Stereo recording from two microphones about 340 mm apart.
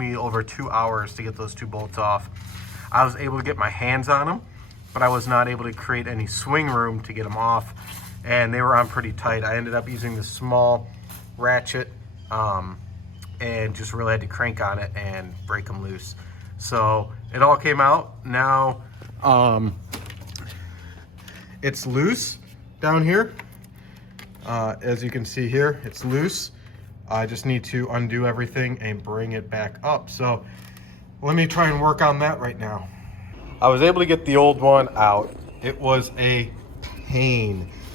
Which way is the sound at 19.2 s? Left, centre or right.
Centre.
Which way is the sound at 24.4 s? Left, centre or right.
Centre.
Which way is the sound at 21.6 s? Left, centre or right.
Centre.